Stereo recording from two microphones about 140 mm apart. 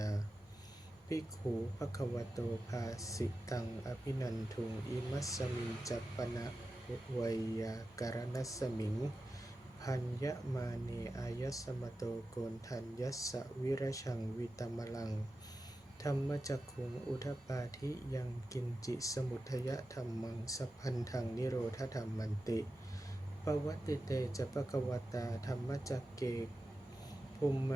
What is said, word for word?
ภิกขุภควโตภาสิตังอภินันทุงอิมัสสมิงจัปปนะไวยากรณัสสมิงพัญญมาเนอายัสสมโตโกณทัญญัสสะวิรชังวิตมลังธัมมจักขุงอุทปาทิยังกินจิสมุทยธัมมังสัพพันธังนิโรธธัมมันติปวัตติเตจะภควตาธัมมจักเกภุม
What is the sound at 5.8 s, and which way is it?
Speech, 25° left (ahead or behind).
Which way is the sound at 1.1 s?
25° left (ahead or behind).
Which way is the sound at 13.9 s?
25° left (ahead or behind).